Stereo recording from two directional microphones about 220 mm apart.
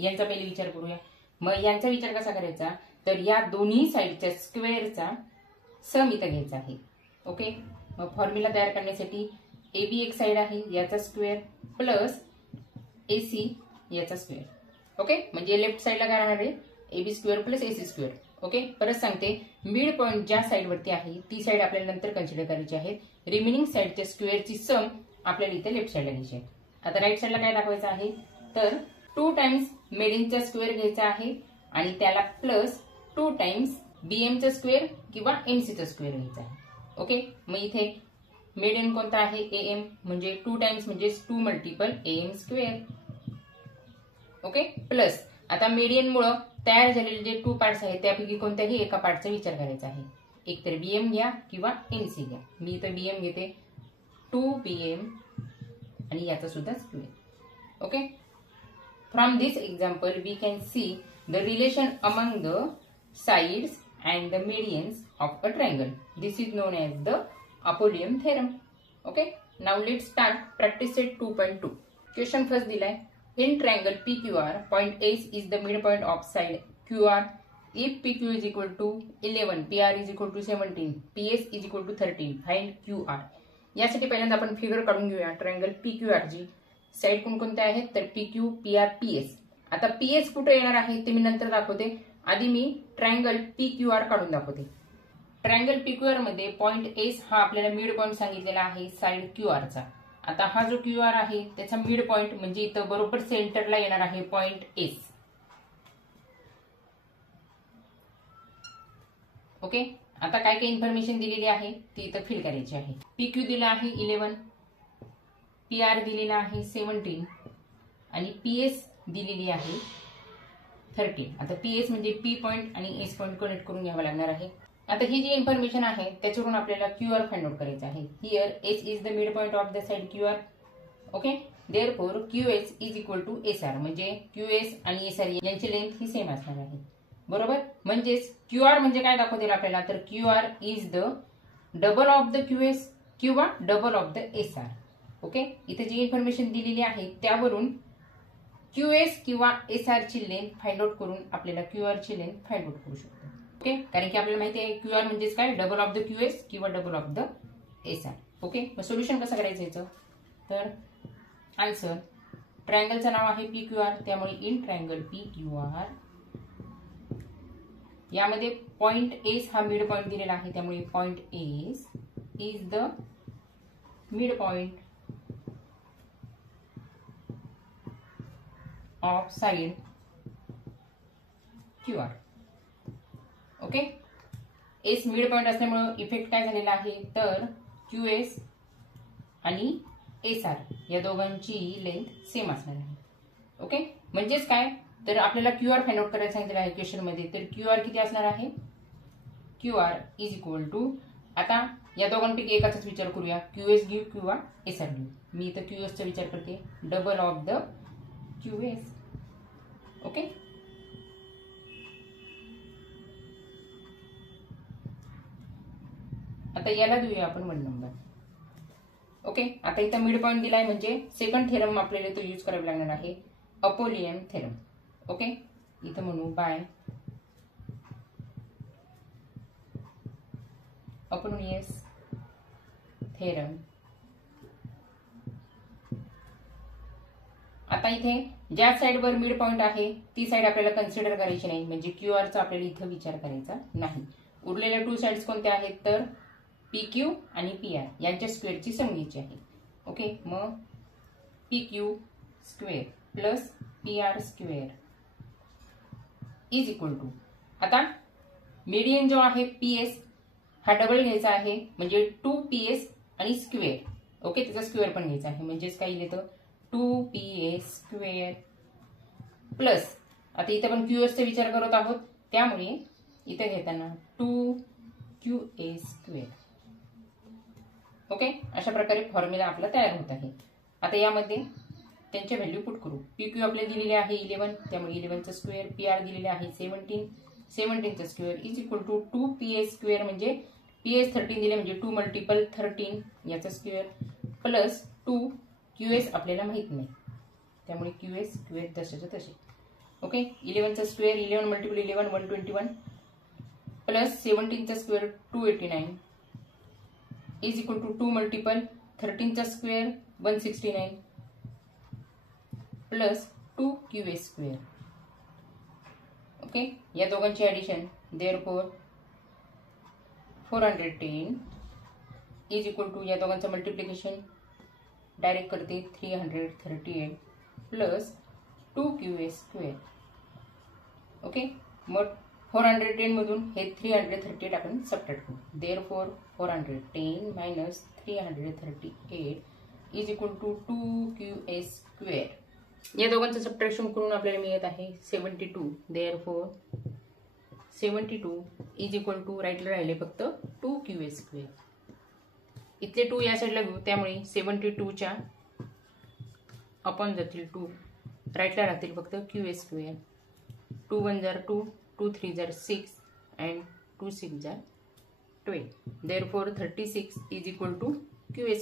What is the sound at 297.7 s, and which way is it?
Speech, 15° left (ahead or behind).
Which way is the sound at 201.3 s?
20° left (ahead or behind).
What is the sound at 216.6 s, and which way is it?
A woman's voice, 20° left (ahead or behind).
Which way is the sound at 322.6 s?
20° left (ahead or behind).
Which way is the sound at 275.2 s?
20° left (ahead or behind).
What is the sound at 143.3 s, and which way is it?
A woman's voice, 20° left (ahead or behind).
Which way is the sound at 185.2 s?
25° left (ahead or behind).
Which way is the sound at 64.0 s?
20° left (ahead or behind).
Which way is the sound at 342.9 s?
Centre (ahead or behind).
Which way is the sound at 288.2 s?
25° left (ahead or behind).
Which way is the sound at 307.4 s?
20° left (ahead or behind).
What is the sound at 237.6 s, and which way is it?
A woman's voice, 20° left (ahead or behind).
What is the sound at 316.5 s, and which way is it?
A woman's voice, 20° left (ahead or behind).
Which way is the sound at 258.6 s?
25° left (ahead or behind).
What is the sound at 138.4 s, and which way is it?
A woman's voice, 20° left (ahead or behind).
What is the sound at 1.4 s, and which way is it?
A woman's voice, 25° left (ahead or behind).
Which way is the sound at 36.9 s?
20° left (ahead or behind).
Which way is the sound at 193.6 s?
25° left (ahead or behind).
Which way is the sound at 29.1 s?
20° left (ahead or behind).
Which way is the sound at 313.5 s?
20° left (ahead or behind).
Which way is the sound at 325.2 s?
20° left (ahead or behind).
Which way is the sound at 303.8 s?
20° left (ahead or behind).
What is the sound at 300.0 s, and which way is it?
A woman's voice, 20° left (ahead or behind).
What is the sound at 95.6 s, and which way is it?
A woman's voice, 25° left (ahead or behind).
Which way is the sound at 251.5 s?
25° left (ahead or behind).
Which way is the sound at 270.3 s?
20° left (ahead or behind).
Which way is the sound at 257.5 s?
20° left (ahead or behind).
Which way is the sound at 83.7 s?
15° left (ahead or behind).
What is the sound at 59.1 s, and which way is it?
A woman's voice, 20° left (ahead or behind).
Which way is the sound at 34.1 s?
20° left (ahead or behind).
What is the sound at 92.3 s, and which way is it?
A woman's voice, 15° left (ahead or behind).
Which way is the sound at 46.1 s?
20° left (ahead or behind).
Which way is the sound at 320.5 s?
25° left (ahead or behind).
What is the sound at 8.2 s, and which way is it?
A woman's voice, 25° left (ahead or behind).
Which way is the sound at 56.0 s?
20° left (ahead or behind).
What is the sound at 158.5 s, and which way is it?
A woman's voice, 25° left (ahead or behind).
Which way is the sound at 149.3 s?
20° left (ahead or behind).